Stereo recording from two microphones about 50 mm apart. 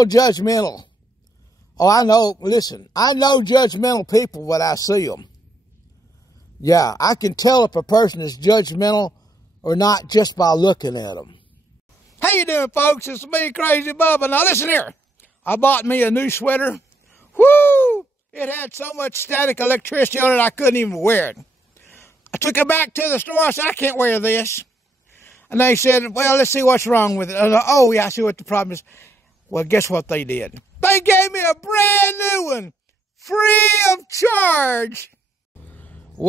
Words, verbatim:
judgmental. Oh, I know, listen, I know judgmental people when I see them. Yeah, I can tell if a person is judgmental or not just by looking at them. How you doing, folks? It's me, Crazy Bubba. Now, listen here. I bought me a new sweater. Whoo! It had so much static electricity on it, I couldn't even wear it. I took it back to the store. I said, I can't wear this. And they said, well, let's see what's wrong with it. I said, oh, yeah, I see what the problem is. Well, guess what they did? They gave me a brand new one, free of charge.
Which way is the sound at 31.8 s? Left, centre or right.
Left.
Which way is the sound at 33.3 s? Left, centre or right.
Left.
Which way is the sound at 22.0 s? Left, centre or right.
Left.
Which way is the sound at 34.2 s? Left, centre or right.
Left.